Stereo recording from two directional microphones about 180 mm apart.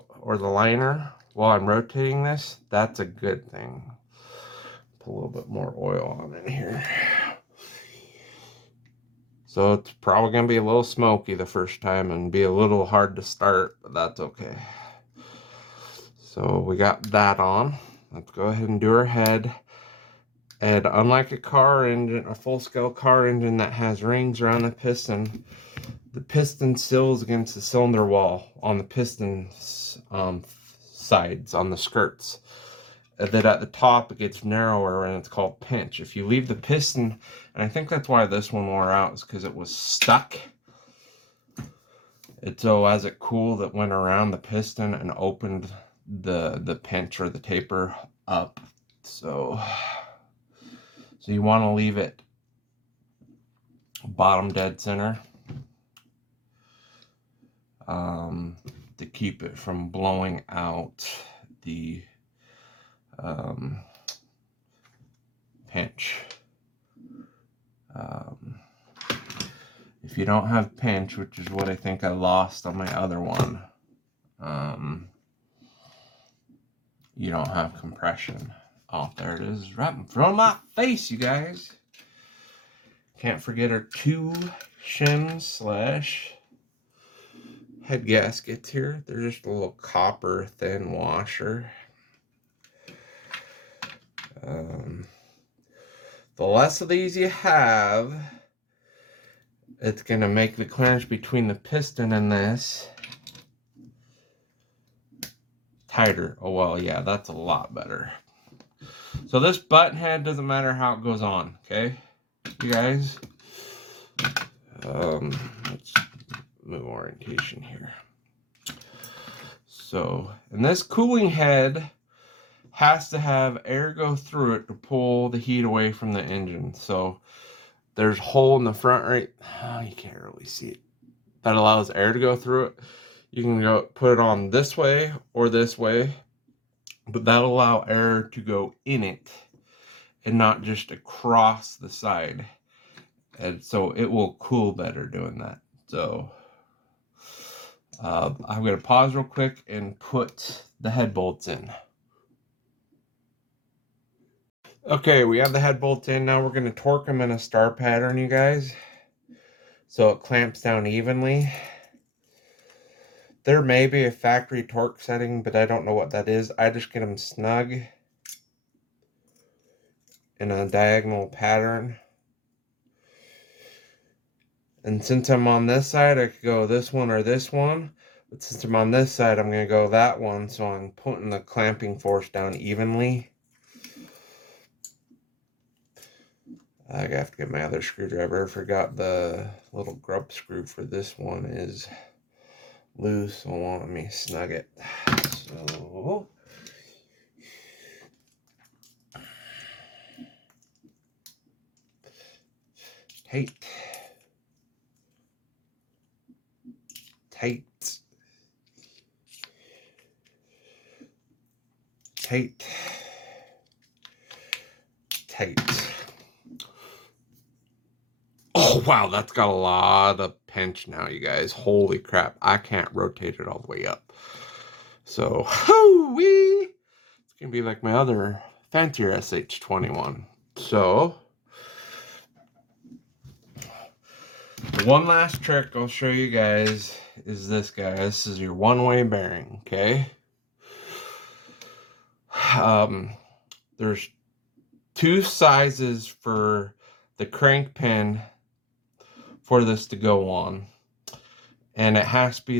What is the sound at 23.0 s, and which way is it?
Speech, 45° left (ahead or behind).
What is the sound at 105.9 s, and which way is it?
Speech, 35° left (ahead or behind).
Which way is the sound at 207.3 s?
60° left (ahead or behind).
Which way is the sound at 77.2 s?
25° left (ahead or behind).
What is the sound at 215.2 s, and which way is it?
Computer keyboard, 60° left (ahead or behind).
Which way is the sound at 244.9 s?
35° left (ahead or behind).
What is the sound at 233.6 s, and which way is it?
Speech, 40° left (ahead or behind).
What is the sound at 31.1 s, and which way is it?
Speech, 40° left (ahead or behind).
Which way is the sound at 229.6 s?
30° left (ahead or behind).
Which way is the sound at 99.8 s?
55° left (ahead or behind).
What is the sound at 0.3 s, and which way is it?
Speech, 20° left (ahead or behind).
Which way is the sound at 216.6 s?
30° left (ahead or behind).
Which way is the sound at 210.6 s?
65° left (ahead or behind).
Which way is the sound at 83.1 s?
50° left (ahead or behind).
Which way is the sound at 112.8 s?
35° left (ahead or behind).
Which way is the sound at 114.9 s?
35° left (ahead or behind).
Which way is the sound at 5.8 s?
40° left (ahead or behind).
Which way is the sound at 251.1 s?
35° left (ahead or behind).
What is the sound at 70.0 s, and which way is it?
Speech, 20° left (ahead or behind).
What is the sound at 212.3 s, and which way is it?
Sigh, 60° left (ahead or behind).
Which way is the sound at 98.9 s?
60° left (ahead or behind).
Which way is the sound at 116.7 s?
35° left (ahead or behind).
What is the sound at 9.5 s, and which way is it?
Speech, 30° left (ahead or behind).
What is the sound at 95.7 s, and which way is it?
Speech, 60° left (ahead or behind).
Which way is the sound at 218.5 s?
30° left (ahead or behind).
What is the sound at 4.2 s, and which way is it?
Gasp, 25° left (ahead or behind).